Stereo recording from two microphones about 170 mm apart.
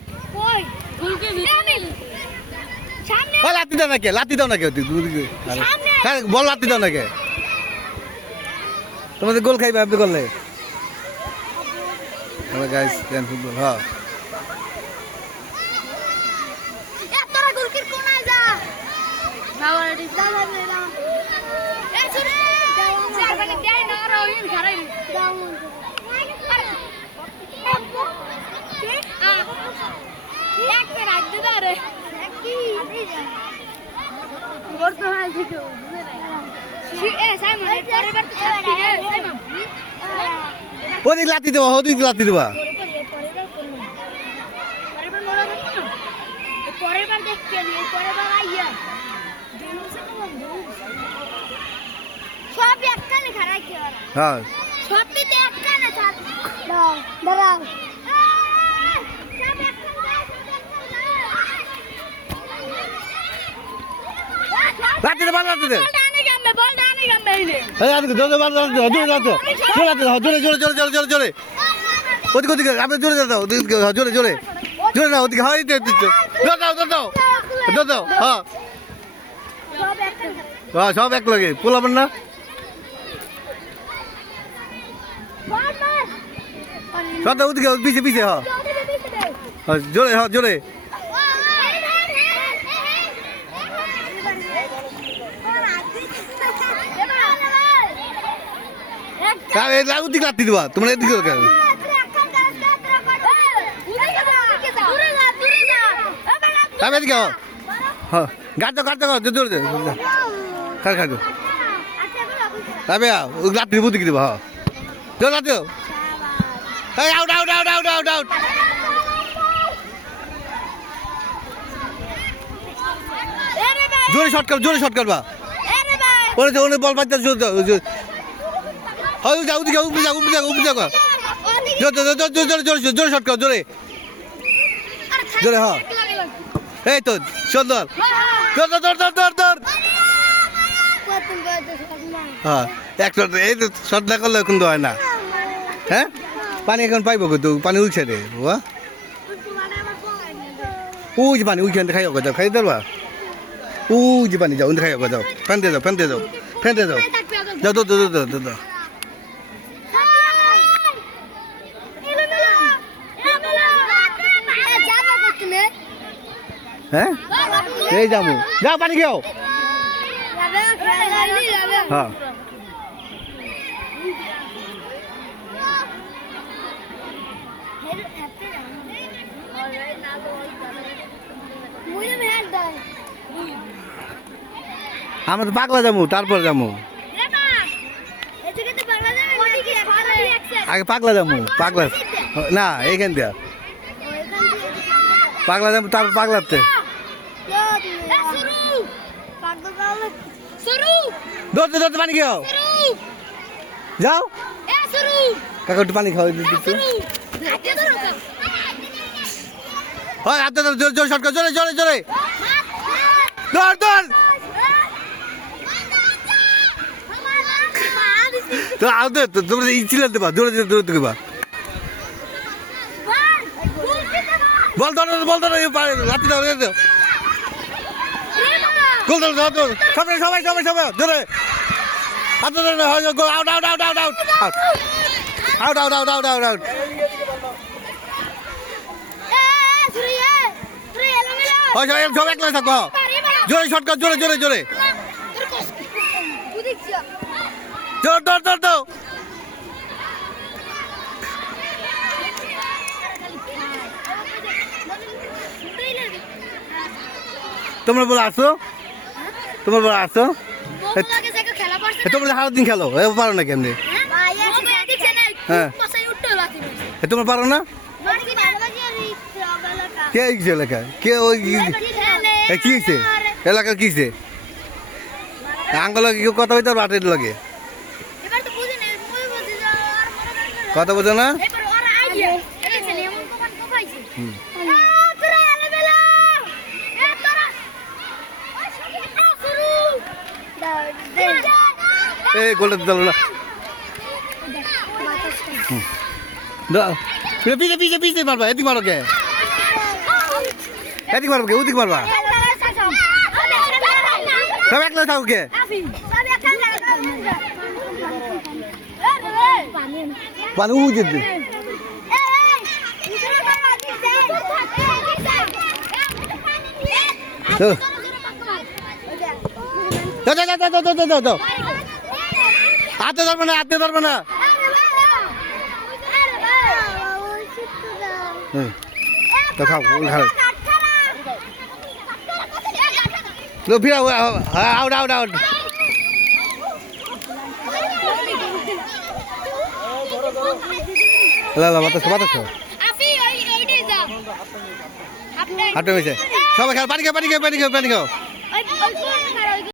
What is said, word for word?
কই গুলকে ভিতরে সামনে ওই লাতি দাও নাকি লাতি দাও নাকি সামনে বল লাতি দাও নাকি তোমাদের গোল খাইবে আপনি করলে হ্যালো গাইস দেন ফুটবল হ্যাঁ এ তোরা গোলকির কোনায় যা বাবারে দাদা মেরা এ সুরে চারখানে দেয় না আর ওই ঘরে দাও এক পে রাখ দে রে কি করতে হয় ঠিক বুঝে না এ সাইমন পরেরবার তো ঠিক আছে সাইমন ওদিক লাতি দেবা ওদিক লাতি দেবা পরেরবার মোড়া করব না পরেরবার দেখতে নিয়ে পরেরবার আইয়া দুসে তো বন্ধু সব একখানে খারাই কি ওরা হ্যাঁ সবটি তো একখানে ছাড় দাও দাঁড়াও লাতি দে লাতি দে ডানে গামে বল ডানে গামে ইলে এই আদি দো দো বল দো দো দো জোরে দাও জোরে জোরে জোরে জোরে জোরে জোরে ওদিক ওদিক আপনি জোরে দাও জোরে জোরে জোরে দাও ওদিক হাই দে দাও দাও দাও দাও দাও হ্যাঁ সব এক হ্যাঁ সব এক লাগে পোলাবেন না সব দাও ওদিকে পিছে পিছে হ্যাঁ হ্যাঁ জোরে হ্যাঁ জোরে কারে লাগু দিক লাতি দিবা তোমরা এদিকে কেন আমি এদিকে হ্যাঁ গাড় দাও গাড় দাও জোরে জোরে খার খার তবে ওই লাতি বুদ্ধি দিবা হ্যাঁ জোরে লাতি দাও এই out out out out out out জোরে শট কর জোরে শট করবা ওরে ওরে বল বাজতে জোরে হাউ যাও দিকে উপরে যাও উপরে যাও উপরে যাও জোরে জোরে জোরে জোরে জোরে শট কর জোরে জোরে হ্যাঁ এই তো সুন্দর দর দর দর দর দর হ্যাঁ এক শট এই তো শট না করলে কিন্তু হয় না হ্যাঁ পানি এখন পাইব কিন্তু পানি উঠছে রে বাবা ওই যে পানি ওইখান থেকে খাইও যাও খাই দেবা ওই যে পানি যাও ওখানে খাইও যাও ফ্যান দিয়ে যাও ফ্যান দিয়ে যাও ফ্যান দিয়ে যাও যাও দো দো দো দো দো হ্যাঁ এই যাবো যাও পানি খেও হ্যাঁ মুই ভেল দাও আমরা তো পাগলা যাবো, তারপর যাবো আগে পাগলা যাবো। পাগলা না এইখান দিয়া পাগলা যাবো, তারপর পাগলাতে ধরতে ধরতে পানি খেও যাও। কাকা একটু পানি খাও, হাতে ধর জোর জোর শর্ট জোরে জোরে জোরে ধর ধর তো আও দে তোমরা ইচ্ছিলেন দেবা জোরে জোরে দৌড়তে দেবা বল ধর বল ধর রাতে দাও রে দাও গোল ধর ধর সবাই সবাই সবাই সবাই জোরে হাতে ধর out out out out out out out out out out out হয় সবাই সব একলা থাকো জোরে শর্টকাট জোরে জোরে জোরে জোর ধর ধর দাও তোমরা বলে আসো তোমরা বলে আসো তোমরা সারাদিন খেলো এ পারো না কেমনি হ্যাঁ তোমরা পারো না কে এলাকা কে ওই কি হয়েছে এলাকার কি হয়েছে আঙ্গল কেউ কথা বলতে বাটের লাগে কথা বোঝো না এই গোলটা দিতে না পিছে পিছে পিছে মারবা এদিক মারো কে এদিক মারবা কে ওদিক মারবা সব একলা থাকো কে পানি উঠে দে হাতে ধরবে না হাতে ধরবে না তো খাও খাও ফির আউট আউট আউট সবাই খাও পানি খাও পানি খাও পানি খাও পানি খাও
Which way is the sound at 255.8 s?
90° left.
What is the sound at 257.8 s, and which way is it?
Speech, 10° left (ahead or behind).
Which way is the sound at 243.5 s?
5° left (ahead or behind).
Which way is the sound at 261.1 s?
90° left.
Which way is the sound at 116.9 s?
Centre (ahead or behind).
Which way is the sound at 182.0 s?
60° left (ahead or behind).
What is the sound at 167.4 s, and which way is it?
Children playing, 55° left (ahead or behind).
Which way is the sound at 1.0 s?
25° left (ahead or behind).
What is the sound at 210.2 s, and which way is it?
A man's voice, 5° right (ahead or behind).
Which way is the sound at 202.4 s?
60° left (ahead or behind).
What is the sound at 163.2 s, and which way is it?
Run, 80° left.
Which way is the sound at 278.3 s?
90° left.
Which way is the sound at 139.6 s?
20° right (ahead or behind).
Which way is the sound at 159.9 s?
70° left (ahead or behind).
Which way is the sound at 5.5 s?
40° left (ahead or behind).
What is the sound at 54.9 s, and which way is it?
A child's voice, 90° left.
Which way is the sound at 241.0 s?
60° left (ahead or behind).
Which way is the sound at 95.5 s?
70° left (ahead or behind).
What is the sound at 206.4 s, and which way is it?
Speech, 70° left (ahead or behind).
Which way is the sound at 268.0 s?
90° left.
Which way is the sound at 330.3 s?
90° left.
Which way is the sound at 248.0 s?
10° left (ahead or behind).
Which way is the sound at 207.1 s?
55° left (ahead or behind).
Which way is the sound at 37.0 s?
45° left (ahead or behind).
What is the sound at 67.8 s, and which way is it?
A man's voice, 40° left (ahead or behind).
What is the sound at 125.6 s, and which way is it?
Children playing, 40° left (ahead or behind).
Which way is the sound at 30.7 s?
35° left (ahead or behind).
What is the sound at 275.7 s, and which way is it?
Speech, 5° left (ahead or behind).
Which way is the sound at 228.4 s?
90° left.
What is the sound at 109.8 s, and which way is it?
Children playing, 20° left (ahead or behind).